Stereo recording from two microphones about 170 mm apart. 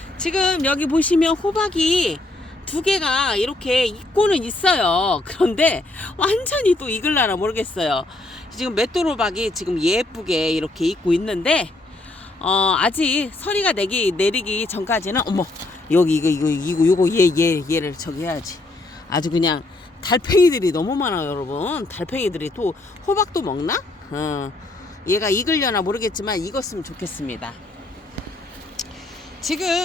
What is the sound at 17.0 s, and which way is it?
Speech, 15° left (ahead or behind).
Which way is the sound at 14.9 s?
15° left (ahead or behind).